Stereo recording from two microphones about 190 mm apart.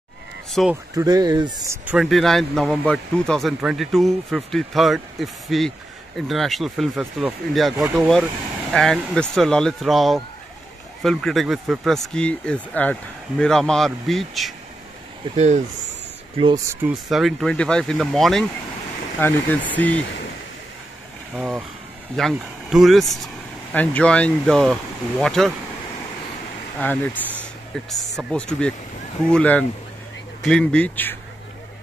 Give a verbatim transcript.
So today is twenty-ninth November two thousand twenty-two, fifty-third I F F I International Film Festival of India got over, and Mister Lalit Rao, film critic with Fipresci, is at Miramar Beach. It is close to seven twenty-five in the morning, and you can see uh, young tourists enjoying the water, and it's it's supposed to be a cool and clean beach.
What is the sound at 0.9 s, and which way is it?
Speech, 20° right (ahead or behind).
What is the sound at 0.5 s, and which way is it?
Speech, centre (ahead or behind).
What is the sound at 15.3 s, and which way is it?
Speech, 40° right (ahead or behind).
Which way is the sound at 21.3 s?
5° right (ahead or behind).